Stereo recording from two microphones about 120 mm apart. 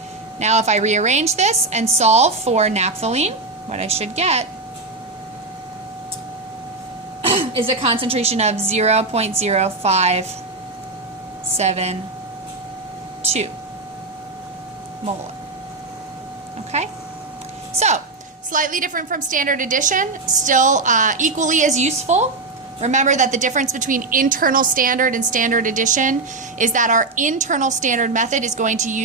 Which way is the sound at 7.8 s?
50° right (ahead or behind).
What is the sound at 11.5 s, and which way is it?
A woman's voice, 65° right (ahead or behind).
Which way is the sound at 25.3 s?
90° right.